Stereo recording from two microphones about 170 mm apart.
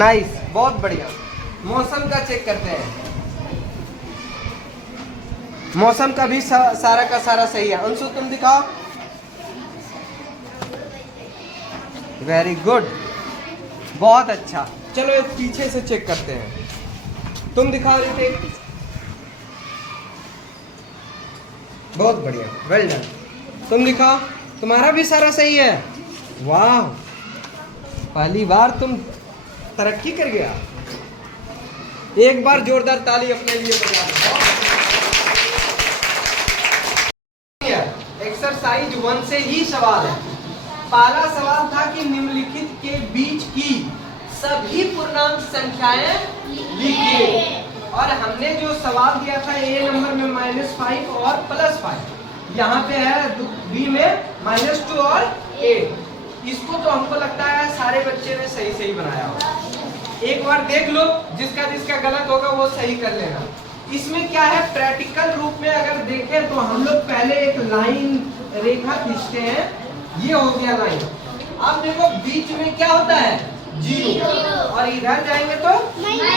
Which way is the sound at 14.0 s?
Centre (ahead or behind).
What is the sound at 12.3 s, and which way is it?
A man's voice, centre (ahead or behind).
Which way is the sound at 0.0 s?
10° right (ahead or behind).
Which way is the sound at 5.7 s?
10° right (ahead or behind).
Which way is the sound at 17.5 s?
40° right (ahead or behind).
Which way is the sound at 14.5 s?
15° right (ahead or behind).